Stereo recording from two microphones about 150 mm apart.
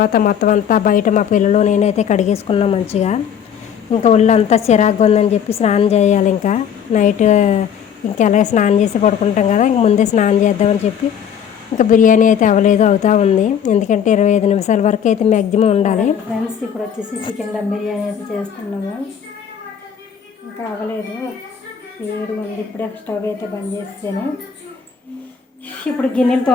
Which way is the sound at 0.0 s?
75° left (ahead or behind).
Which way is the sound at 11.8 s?
60° left (ahead or behind).